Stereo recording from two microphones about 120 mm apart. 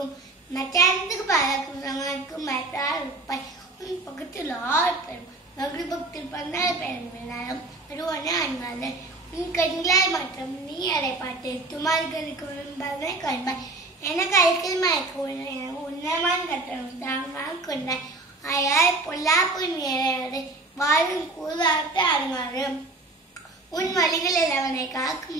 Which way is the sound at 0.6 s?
30° left (ahead or behind).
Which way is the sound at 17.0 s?
20° left (ahead or behind).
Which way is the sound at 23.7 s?
30° left (ahead or behind).